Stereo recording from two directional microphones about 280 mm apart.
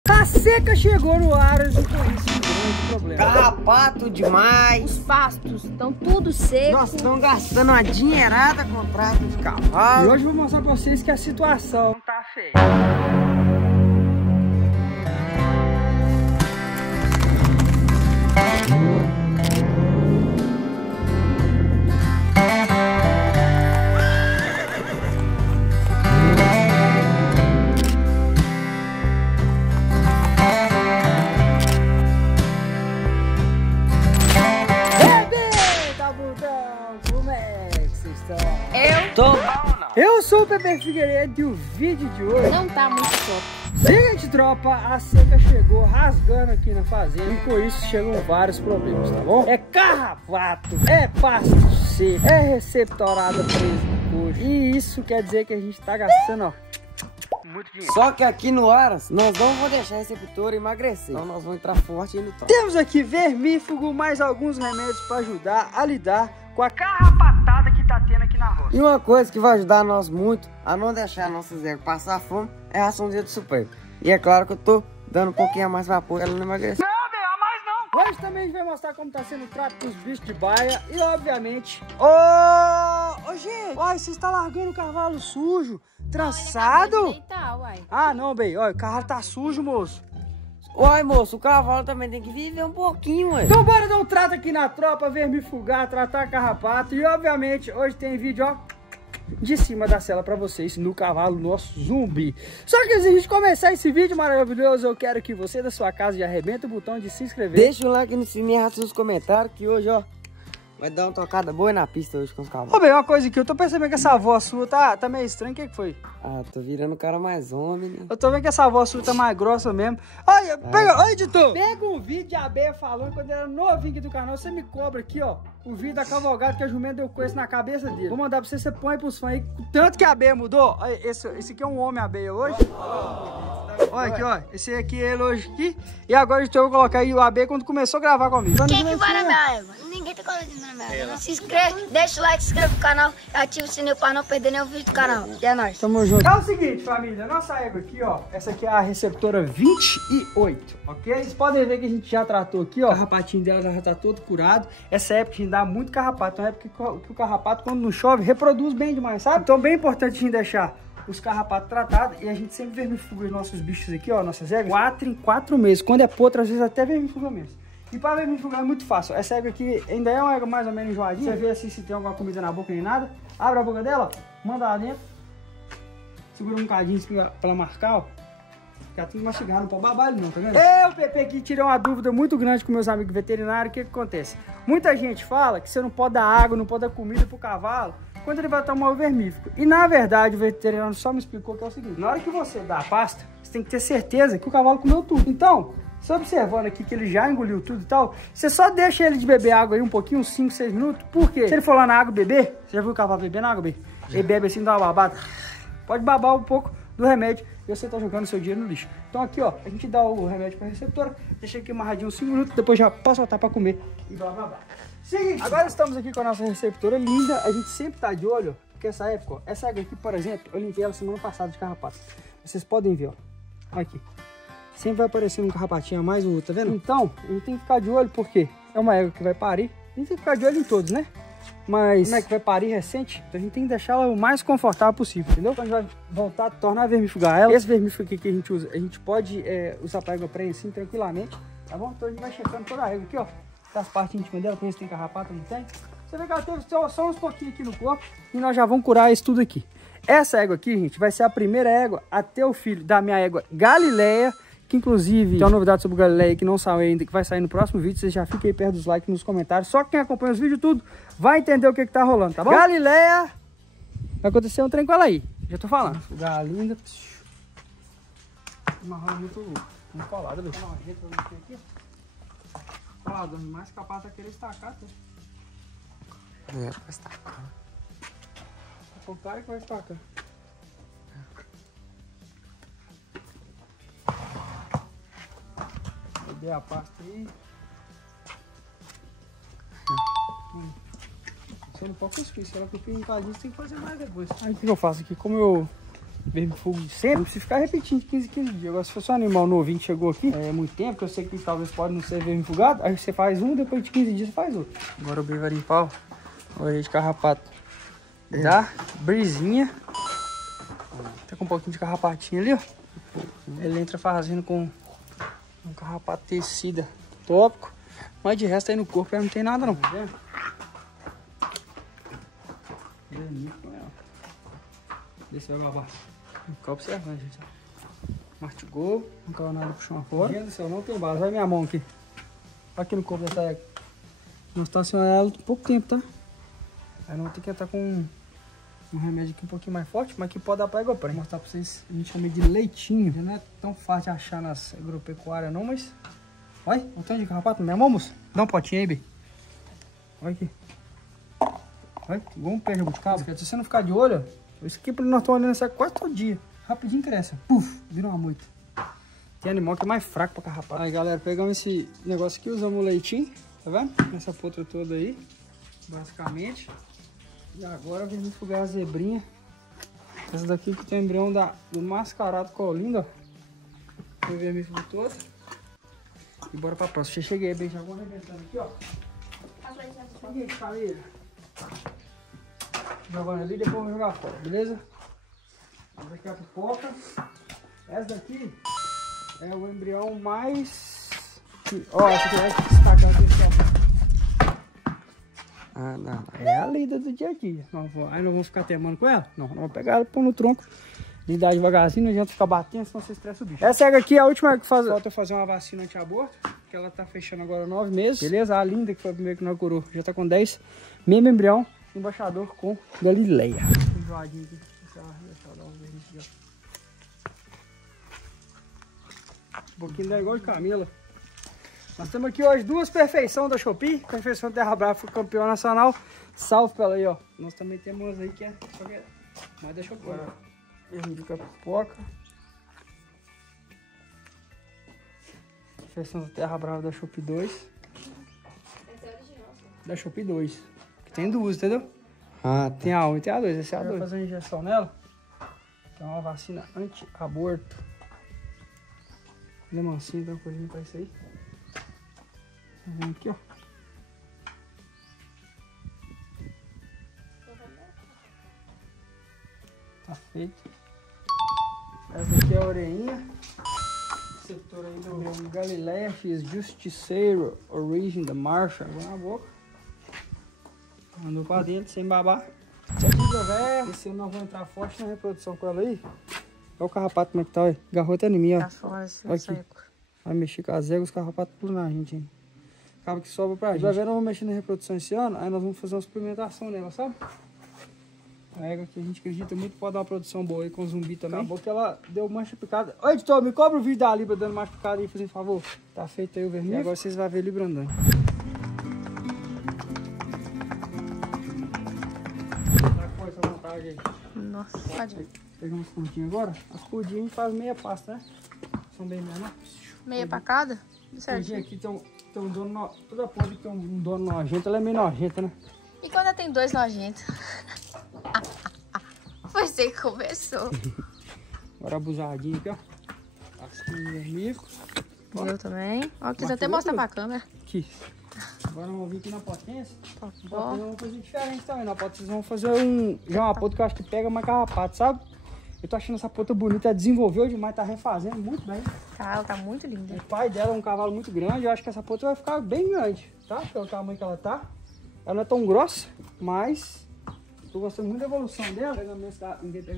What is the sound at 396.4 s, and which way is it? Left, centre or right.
Speech, centre.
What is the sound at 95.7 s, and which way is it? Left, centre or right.
Speech, centre.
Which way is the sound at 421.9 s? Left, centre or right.
Centre.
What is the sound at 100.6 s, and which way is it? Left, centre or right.
Speech, centre.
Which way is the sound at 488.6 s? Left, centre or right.
Centre.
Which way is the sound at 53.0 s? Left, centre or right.
Centre.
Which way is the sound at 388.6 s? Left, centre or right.
Centre.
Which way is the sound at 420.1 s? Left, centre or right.
Left.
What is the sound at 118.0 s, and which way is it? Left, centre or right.
Speech, centre.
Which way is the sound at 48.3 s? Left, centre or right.
Centre.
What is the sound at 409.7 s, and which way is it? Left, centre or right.
Speech, right.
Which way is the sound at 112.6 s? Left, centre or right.
Centre.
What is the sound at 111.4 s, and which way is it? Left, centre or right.
Speech, centre.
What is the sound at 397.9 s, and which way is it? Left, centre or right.
Speech, left.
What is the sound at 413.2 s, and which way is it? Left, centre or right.
Speech, right.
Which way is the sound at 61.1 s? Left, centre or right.
Centre.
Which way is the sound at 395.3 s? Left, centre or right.
Centre.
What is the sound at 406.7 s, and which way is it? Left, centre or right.
Speech, right.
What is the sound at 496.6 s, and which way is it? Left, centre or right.
Vehicle, centre.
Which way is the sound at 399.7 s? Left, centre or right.
Centre.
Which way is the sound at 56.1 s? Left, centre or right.
Centre.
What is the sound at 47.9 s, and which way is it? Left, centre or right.
Speech, centre.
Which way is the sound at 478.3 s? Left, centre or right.
Centre.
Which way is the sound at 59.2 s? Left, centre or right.
Centre.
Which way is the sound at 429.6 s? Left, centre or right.
Right.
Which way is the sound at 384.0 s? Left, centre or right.
Centre.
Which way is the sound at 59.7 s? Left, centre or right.
Right.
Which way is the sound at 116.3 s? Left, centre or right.
Right.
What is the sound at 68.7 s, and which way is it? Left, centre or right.
Speech, centre.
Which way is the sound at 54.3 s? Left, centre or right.
Centre.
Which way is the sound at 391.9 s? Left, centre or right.
Centre.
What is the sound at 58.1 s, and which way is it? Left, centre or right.
Speech, right.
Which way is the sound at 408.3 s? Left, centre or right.
Centre.